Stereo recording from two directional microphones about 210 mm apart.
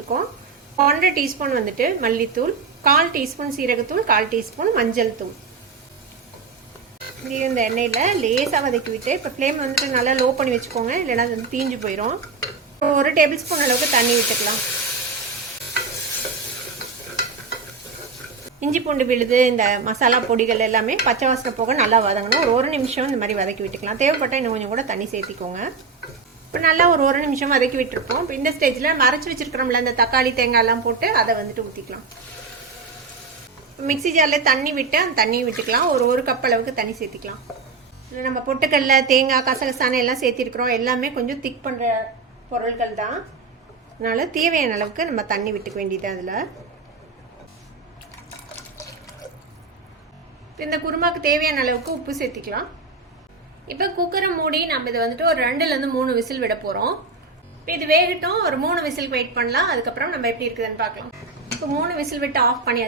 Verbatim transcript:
இருக்கும். ஒன்றரை டீஸ்பூன் வந்துட்டு மல்லித்தூள், கால் டீஸ்பூன் சீரகத்தூள், கால் டீஸ்பூன் மஞ்சள் தூள். இந்த எண்ணெயில் லேசாக வதக்கி விட்டு இப்போ ஃப்ளேம் வந்துட்டு நல்லா லோ பண்ணி வச்சுக்கோங்க, இல்லைனா அது வந்து தீஞ்சு போயிடும். ஒரு டேபிள் ஸ்பூன் அளவுக்கு தண்ணி விட்டுக்கலாம். இஞ்சி பூண்டு விழுது, இந்த மசாலா பொடிகள் எல்லாமே பச்சை வாசனை போக நல்லா வதங்கணும். ஒரு ஒரு நிமிஷம் இந்த மாதிரி வதக்கி விட்டுக்கலாம். தேவைப்பட்டால் இன்னும் கொஞ்சம் கூட தண்ணி சேர்த்திக்கோங்க. இப்போ நல்லா ஒரு ஒரு நிமிஷம் வதக்கி விட்டுருப்போம். இப்போ இந்த ஸ்டேஜில் மறைச்சி வச்சுருக்கிறோம்ல இந்த தக்காளி தேங்காயெல்லாம் போட்டு அதை வந்துட்டு ஊற்றிக்கலாம். மிக்சி ஜாரில் தண்ணி விட்டு அந்த தண்ணியை விட்டுக்கலாம். ஒரு ஒரு கப் அளவுக்கு தண்ணி சேர்த்திக்கலாம். இல்லை நம்ம பொட்டுக்கடலை, தேங்காய், கசகசானை எல்லாம் சேர்த்திருக்கிறோம். எல்லாமே கொஞ்சம் திக் பண்ணுற பொருட்கள் தான். அதனால் தேவையான அளவுக்கு நம்ம தண்ணி விட்டுக்க வேண்டியது. அதில் இந்த குருமாக்கு தேவையான அளவுக்கு உப்பு சேர்த்திக்கலாம். இப்போ குக்கரை மூடி நம்ம இதை வந்துட்டு ஒரு ரெண்டுலேருந்து மூணு விசில் விட போகிறோம். இப்போ இது வேகட்டும், ஒரு மூணு விசிலுக்கு வெயிட் பண்ணலாம். அதுக்கப்புறம் நம்ம எப்படி இருக்குதுன்னு பார்க்கலாம். இப்போ மூணு விசில் விட்டு ஆஃப் பண்ணியாச்சு.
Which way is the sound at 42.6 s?
35° right (ahead or behind).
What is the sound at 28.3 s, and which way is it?
A woman's voice, 40° right (ahead or behind).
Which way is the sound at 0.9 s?
45° right (ahead or behind).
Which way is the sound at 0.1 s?
40° right (ahead or behind).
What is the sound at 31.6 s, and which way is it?
Stir, 40° right (ahead or behind).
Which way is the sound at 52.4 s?
45° right (ahead or behind).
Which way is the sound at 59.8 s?
50° right (ahead or behind).